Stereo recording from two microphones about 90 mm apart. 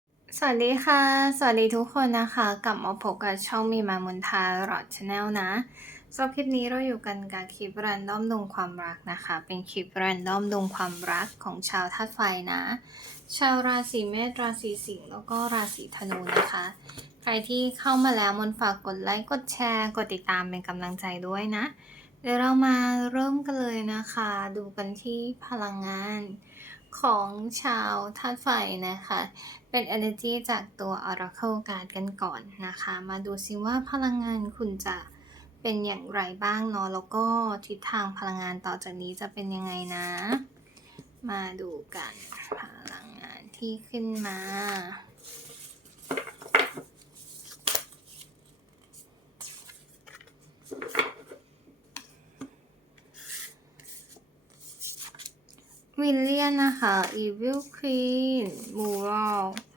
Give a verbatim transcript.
สวัสดีค่ะ สวัสดีทุกคนนะคะ กลับมาพบกับช่องมีมามนทาหลอด Channel นะสำหรับคลิปนี้เราอยู่กันกับคลิป Random ดวงความรักนะคะ เป็นคลิป Random ดวงความรักของชาวธาตุไฟนะ ชาวราศีเมษ ราศีสิงห์ แล้วก็ราศีธนูนะคะ ใครที่เข้ามาแล้วมนฝากกดไลค์ กดแชร์ กดติดตามเป็นกำลังใจด้วยนะ เดี๋ยวเรามาเริ่มกันเลยนะคะ ดูกันที่พลังงานของชาวธาตุไฟนะคะเป็น energy จากตัว Oracle Card กันก่อนนะคะมาดูซิว่าพลังงานคุณจะเป็นอย่างไรบ้างเนาะแล้วก็ทิศทางพลังงานต่อจากนี้จะเป็นยังไงนะมาดูกันพลังงานที่ขึ้นมาวิลเลียนนะคะ Evil Queen Mural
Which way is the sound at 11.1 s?
25° right (ahead or behind).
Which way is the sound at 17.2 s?
60° right (ahead or behind).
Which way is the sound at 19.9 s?
20° right (ahead or behind).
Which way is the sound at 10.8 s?
10° right (ahead or behind).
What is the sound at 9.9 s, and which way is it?
A woman's voice, 10° left (ahead or behind).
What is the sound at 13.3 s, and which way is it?
A woman's voice, 60° right (ahead or behind).